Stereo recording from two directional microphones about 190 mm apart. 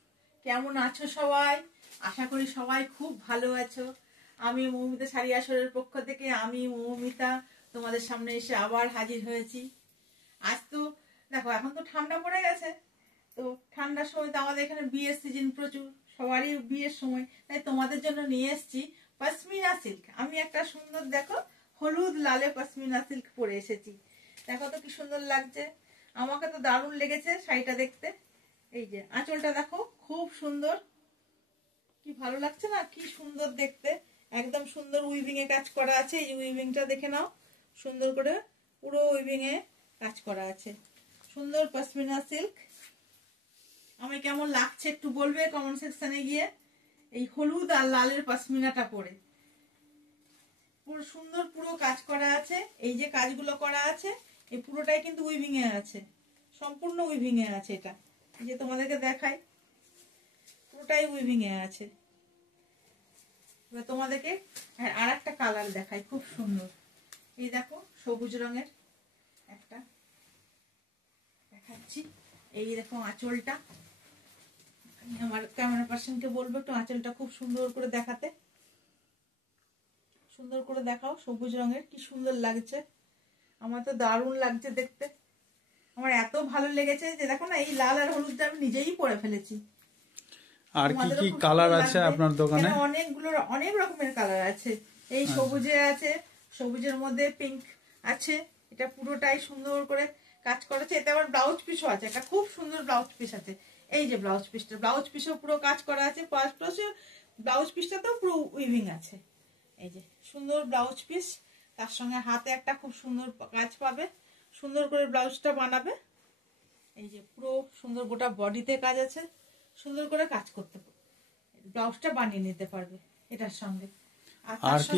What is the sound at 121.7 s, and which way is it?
Speech, 30° right (ahead or behind).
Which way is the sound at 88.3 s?
20° right (ahead or behind).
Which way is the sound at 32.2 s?
20° right (ahead or behind).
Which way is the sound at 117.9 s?
25° right (ahead or behind).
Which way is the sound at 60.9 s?
35° right (ahead or behind).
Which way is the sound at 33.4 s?
35° right (ahead or behind).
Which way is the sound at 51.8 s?
25° right (ahead or behind).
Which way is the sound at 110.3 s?
35° right (ahead or behind).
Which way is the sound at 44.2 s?
35° right (ahead or behind).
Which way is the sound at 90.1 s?
10° right (ahead or behind).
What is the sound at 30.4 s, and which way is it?
Speech, 25° right (ahead or behind).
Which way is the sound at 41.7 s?
30° right (ahead or behind).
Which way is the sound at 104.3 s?
20° right (ahead or behind).